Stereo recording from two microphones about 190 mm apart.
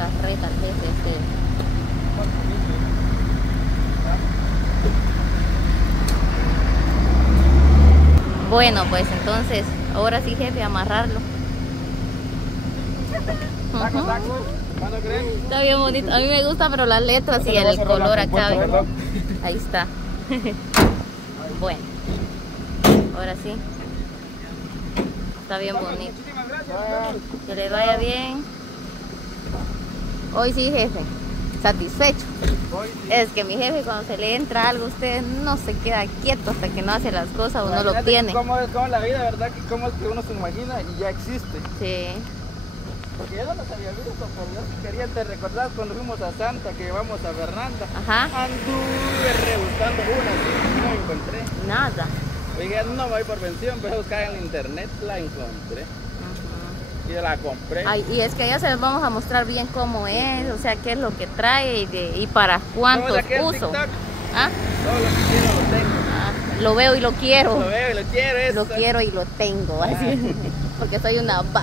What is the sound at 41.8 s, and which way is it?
Speech, 5° left (ahead or behind).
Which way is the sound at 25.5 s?
5° right (ahead or behind).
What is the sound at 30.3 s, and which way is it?
Speech, 15° right (ahead or behind).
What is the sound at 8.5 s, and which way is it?
Speech, 10° right (ahead or behind).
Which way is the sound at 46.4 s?
Centre (ahead or behind).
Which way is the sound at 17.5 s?
5° right (ahead or behind).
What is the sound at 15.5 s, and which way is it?
Speech, 30° right (ahead or behind).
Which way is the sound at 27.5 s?
10° right (ahead or behind).